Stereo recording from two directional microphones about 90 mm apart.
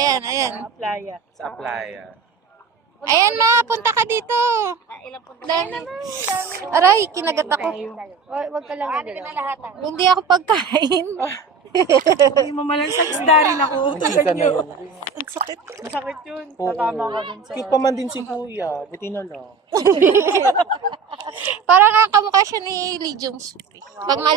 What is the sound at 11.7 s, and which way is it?
A child's voice, 35° right (ahead or behind).